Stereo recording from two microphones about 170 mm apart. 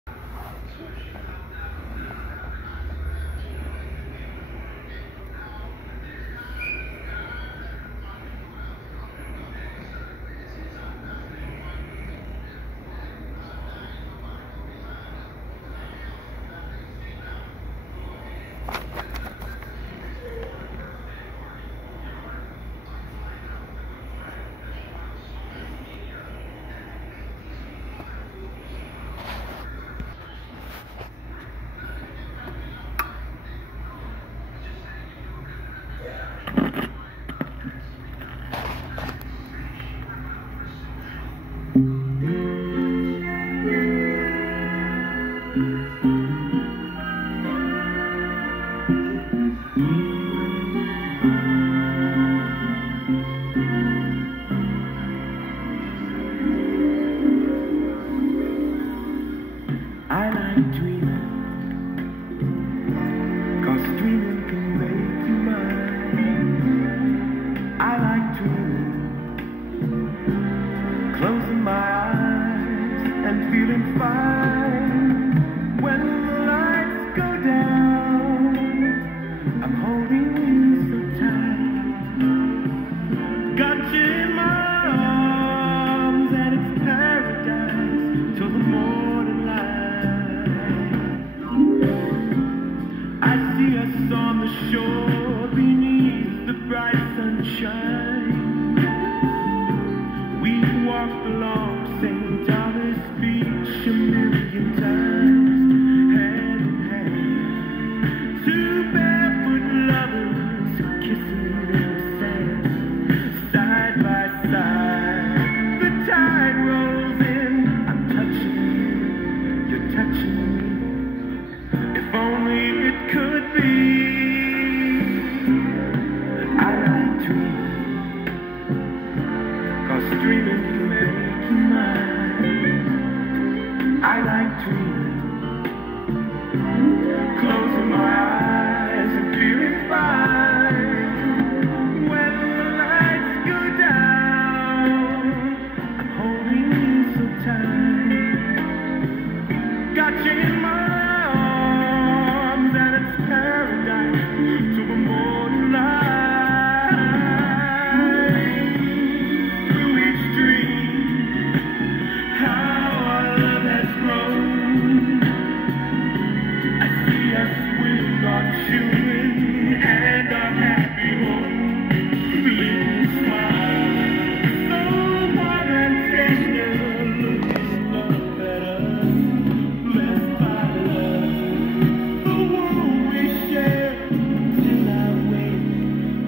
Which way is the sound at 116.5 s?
65° right (ahead or behind).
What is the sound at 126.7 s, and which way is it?
Music, 60° right (ahead or behind).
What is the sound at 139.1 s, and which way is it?
Music, 70° right (ahead or behind).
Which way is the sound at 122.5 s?
70° right (ahead or behind).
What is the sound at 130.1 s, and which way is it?
Music, 70° right (ahead or behind).